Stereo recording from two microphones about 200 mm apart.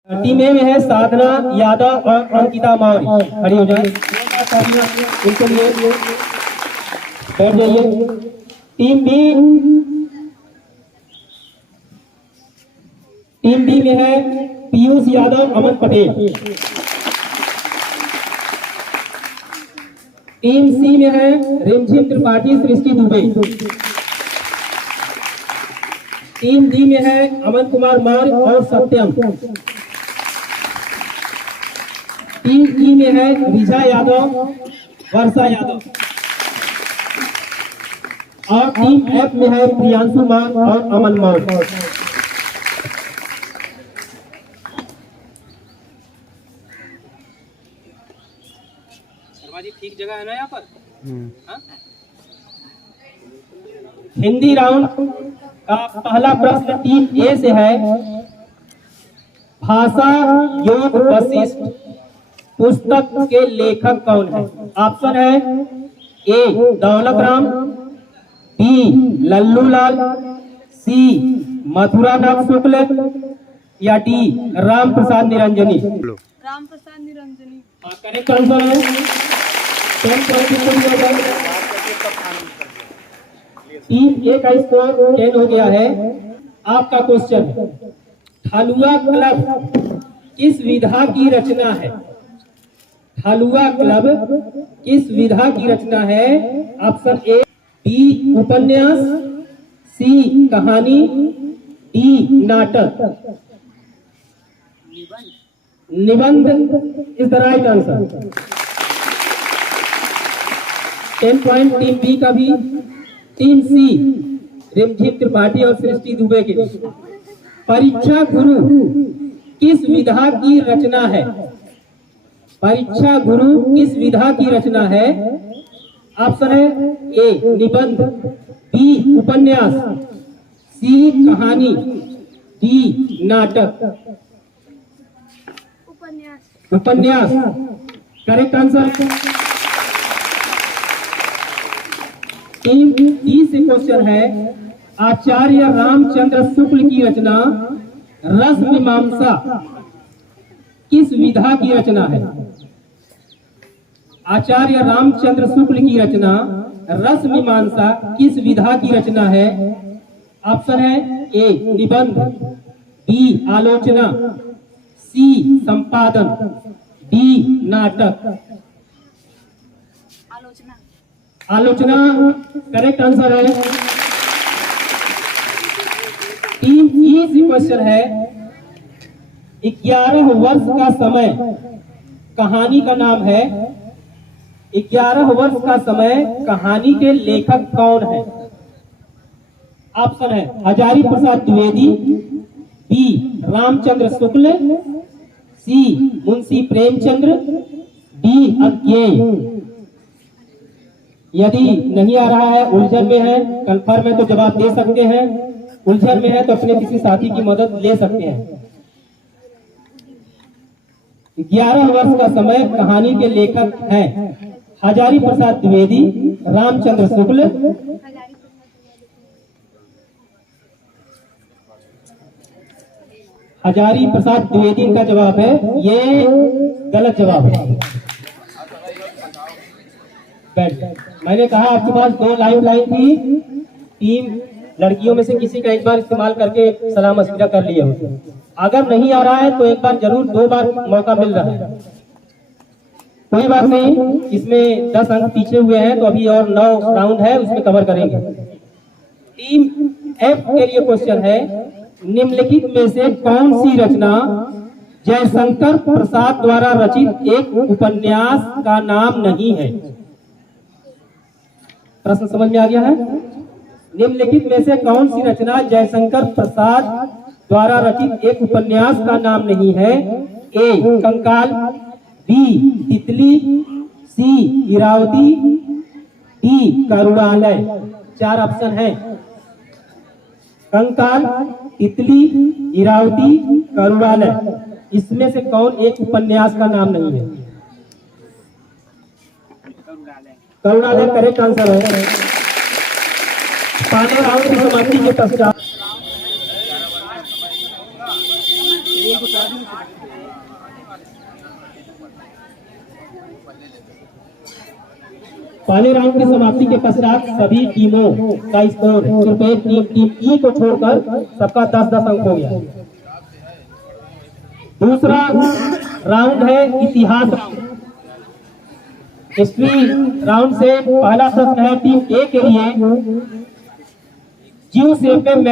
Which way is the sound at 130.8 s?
55° right (ahead or behind).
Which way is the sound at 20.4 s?
45° right (ahead or behind).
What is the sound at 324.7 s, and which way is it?
A man's voice, centre (ahead or behind).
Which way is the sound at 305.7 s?
50° left (ahead or behind).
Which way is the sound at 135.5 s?
50° right (ahead or behind).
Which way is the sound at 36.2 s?
35° right (ahead or behind).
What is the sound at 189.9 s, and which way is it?
A man's voice, 35° right (ahead or behind).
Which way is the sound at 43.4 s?
50° right (ahead or behind).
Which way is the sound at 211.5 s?
35° right (ahead or behind).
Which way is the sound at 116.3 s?
55° right (ahead or behind).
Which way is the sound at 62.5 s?
5° right (ahead or behind).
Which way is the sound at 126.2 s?
55° right (ahead or behind).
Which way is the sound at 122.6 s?
55° right (ahead or behind).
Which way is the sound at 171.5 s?
50° right (ahead or behind).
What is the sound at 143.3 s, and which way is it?
A woman's voice, 55° right (ahead or behind).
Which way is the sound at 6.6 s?
5° left (ahead or behind).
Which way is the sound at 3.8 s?
55° right (ahead or behind).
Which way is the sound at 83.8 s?
25° right (ahead or behind).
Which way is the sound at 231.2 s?
35° right (ahead or behind).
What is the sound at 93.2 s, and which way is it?
A woman's voice, 50° right (ahead or behind).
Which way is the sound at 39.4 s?
15° right (ahead or behind).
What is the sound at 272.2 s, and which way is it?
A man's voice, 10° right (ahead or behind).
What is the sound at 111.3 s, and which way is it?
A woman's voice, 50° right (ahead or behind).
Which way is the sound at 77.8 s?
30° right (ahead or behind).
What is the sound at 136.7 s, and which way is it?
Speech, 55° right (ahead or behind).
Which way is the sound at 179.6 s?
35° right (ahead or behind).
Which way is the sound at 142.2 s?
40° right (ahead or behind).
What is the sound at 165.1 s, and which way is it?
Speech, 50° right (ahead or behind).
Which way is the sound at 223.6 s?
30° right (ahead or behind).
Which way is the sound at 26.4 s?
55° right (ahead or behind).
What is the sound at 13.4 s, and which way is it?
A man's voice, 35° right (ahead or behind).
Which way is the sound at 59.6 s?
Centre (ahead or behind).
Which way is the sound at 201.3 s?
30° right (ahead or behind).